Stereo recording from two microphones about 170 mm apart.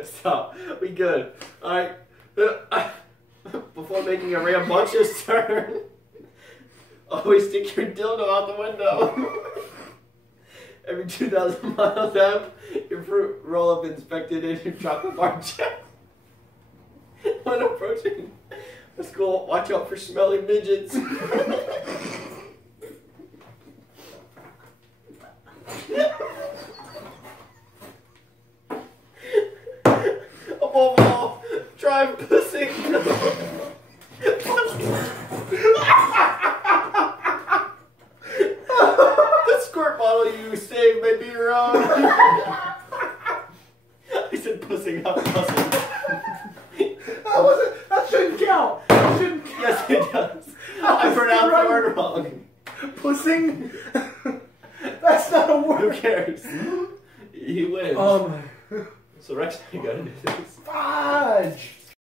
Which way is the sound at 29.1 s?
Centre (ahead or behind).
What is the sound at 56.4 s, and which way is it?
Speech, 10° left (ahead or behind).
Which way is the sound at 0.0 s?
Centre (ahead or behind).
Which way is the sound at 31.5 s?
Centre (ahead or behind).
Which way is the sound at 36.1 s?
5° left (ahead or behind).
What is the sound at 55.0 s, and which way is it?
Chuckle, 15° left (ahead or behind).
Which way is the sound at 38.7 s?
15° left (ahead or behind).